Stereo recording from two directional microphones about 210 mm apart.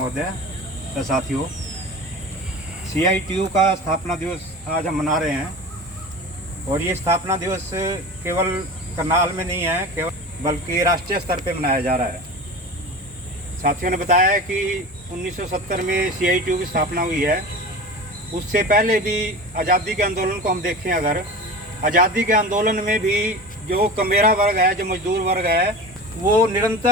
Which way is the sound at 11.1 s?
45° right (ahead or behind).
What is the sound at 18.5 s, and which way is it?
Speech, 45° right (ahead or behind).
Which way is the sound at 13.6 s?
40° right (ahead or behind).